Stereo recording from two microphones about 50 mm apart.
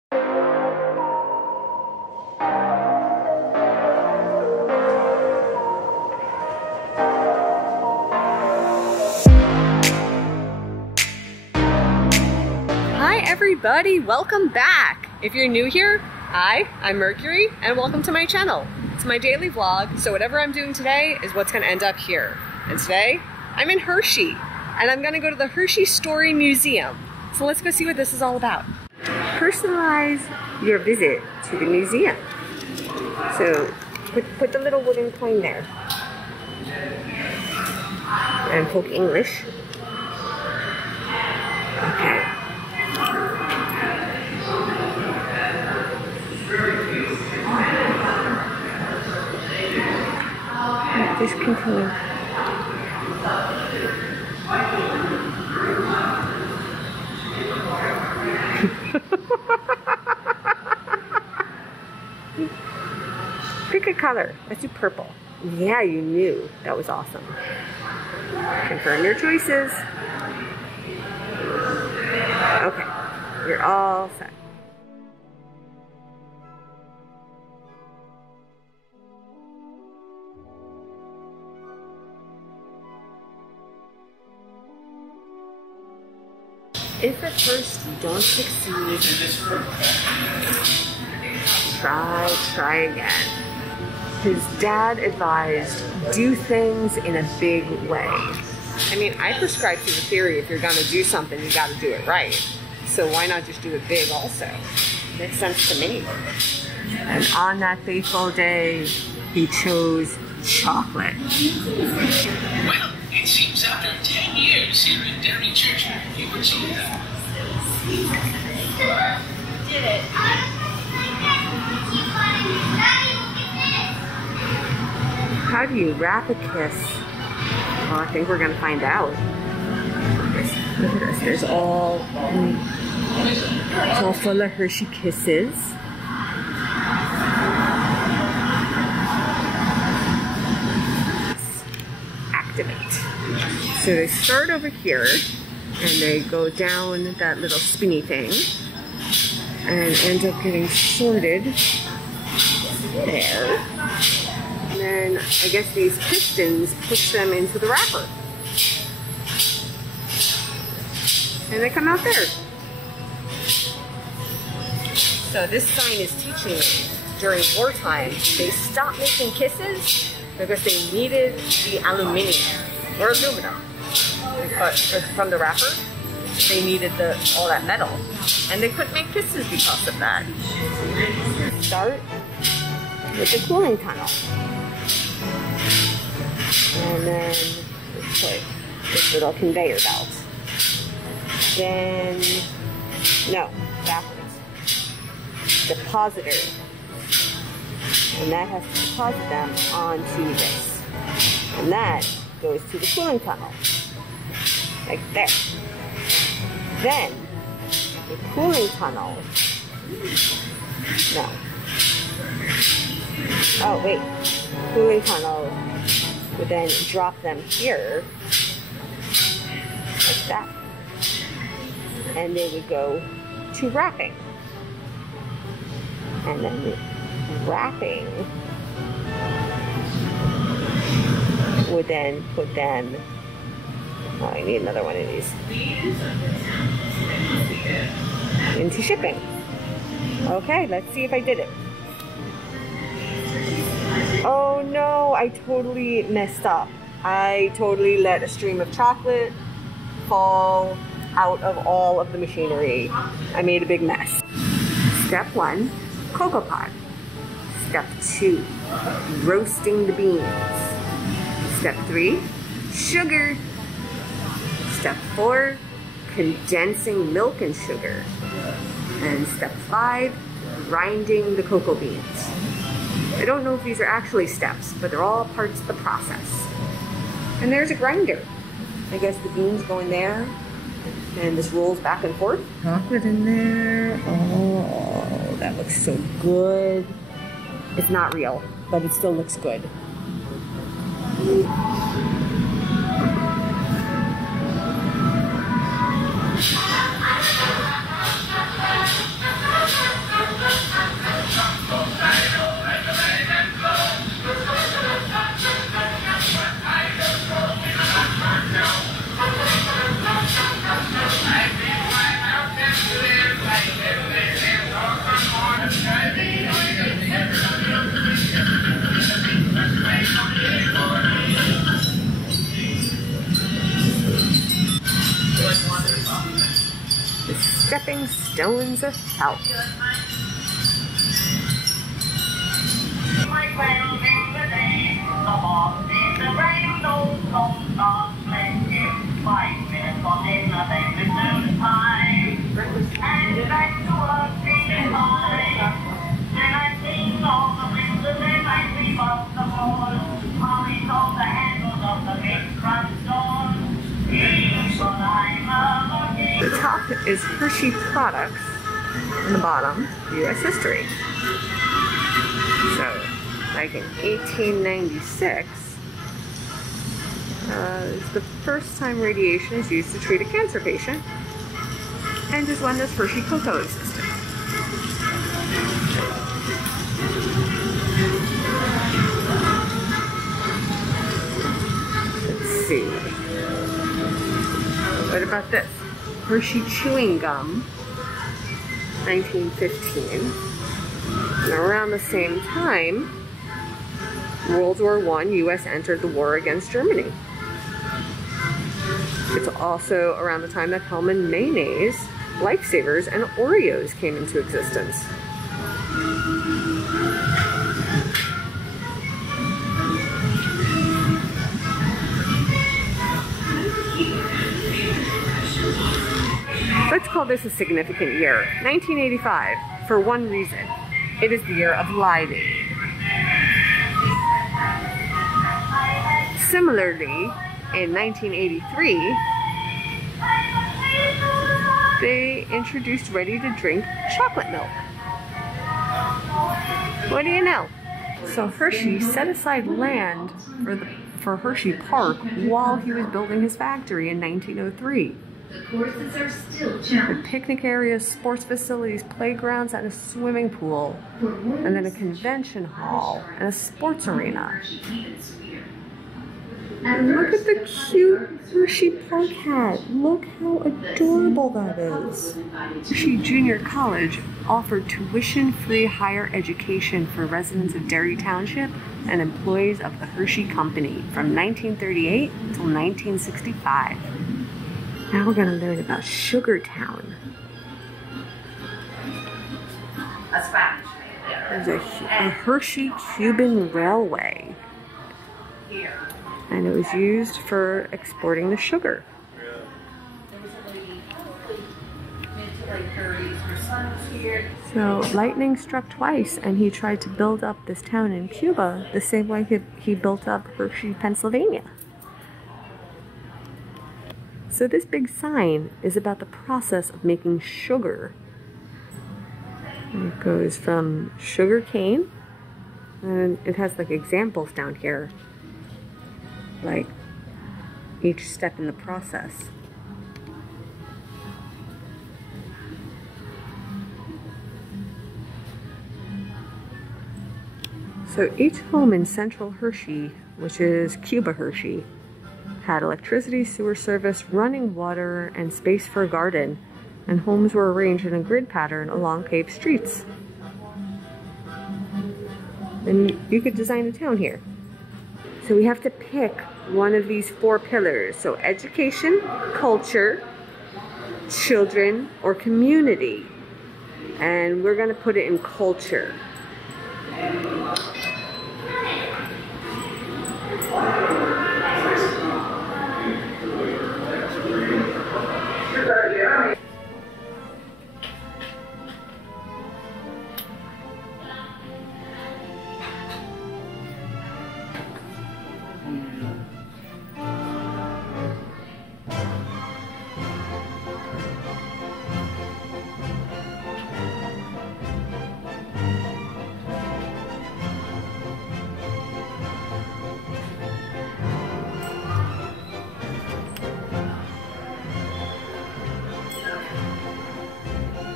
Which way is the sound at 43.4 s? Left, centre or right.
Centre.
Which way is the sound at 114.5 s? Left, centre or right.
Centre.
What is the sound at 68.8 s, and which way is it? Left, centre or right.
Speech, right.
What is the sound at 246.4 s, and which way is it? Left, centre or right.
Speech, centre.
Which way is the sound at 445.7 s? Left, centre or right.
Right.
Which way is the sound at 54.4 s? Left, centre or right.
Right.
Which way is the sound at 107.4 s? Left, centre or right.
Centre.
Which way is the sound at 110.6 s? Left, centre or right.
Centre.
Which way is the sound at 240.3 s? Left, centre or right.
Centre.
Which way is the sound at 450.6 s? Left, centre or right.
Left.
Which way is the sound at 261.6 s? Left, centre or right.
Centre.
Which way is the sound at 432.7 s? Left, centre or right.
Centre.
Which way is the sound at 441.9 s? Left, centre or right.
Right.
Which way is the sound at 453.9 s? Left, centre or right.
Right.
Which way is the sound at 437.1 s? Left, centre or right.
Right.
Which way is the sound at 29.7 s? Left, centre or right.
Centre.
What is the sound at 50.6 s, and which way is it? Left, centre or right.
Music, right.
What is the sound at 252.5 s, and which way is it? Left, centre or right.
Speech, centre.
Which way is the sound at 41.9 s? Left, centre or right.
Right.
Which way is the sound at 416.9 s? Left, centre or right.
Centre.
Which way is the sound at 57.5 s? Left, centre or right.
Right.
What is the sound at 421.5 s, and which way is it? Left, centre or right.
Speech, centre.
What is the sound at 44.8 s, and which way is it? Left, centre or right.
Music, right.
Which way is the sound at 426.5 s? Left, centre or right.
Centre.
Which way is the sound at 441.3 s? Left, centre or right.
Centre.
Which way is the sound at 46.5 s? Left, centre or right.
Right.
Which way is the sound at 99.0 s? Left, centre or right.
Centre.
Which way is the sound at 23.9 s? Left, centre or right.
Centre.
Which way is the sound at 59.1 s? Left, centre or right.
Centre.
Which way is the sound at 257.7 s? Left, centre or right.
Centre.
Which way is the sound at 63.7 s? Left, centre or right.
Right.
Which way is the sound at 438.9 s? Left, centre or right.
Centre.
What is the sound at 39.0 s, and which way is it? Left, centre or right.
Speech, centre.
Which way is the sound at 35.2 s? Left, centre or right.
Centre.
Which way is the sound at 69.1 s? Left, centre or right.
Centre.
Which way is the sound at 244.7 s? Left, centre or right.
Right.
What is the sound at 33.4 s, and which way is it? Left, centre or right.
Speech, centre.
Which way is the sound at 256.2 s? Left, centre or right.
Centre.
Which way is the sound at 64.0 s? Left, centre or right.
Centre.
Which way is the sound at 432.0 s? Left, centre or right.
Centre.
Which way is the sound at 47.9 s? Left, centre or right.
Right.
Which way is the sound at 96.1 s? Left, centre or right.
Centre.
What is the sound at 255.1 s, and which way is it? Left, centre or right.
Speech, centre.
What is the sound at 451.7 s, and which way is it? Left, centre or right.
A woman's voice, right.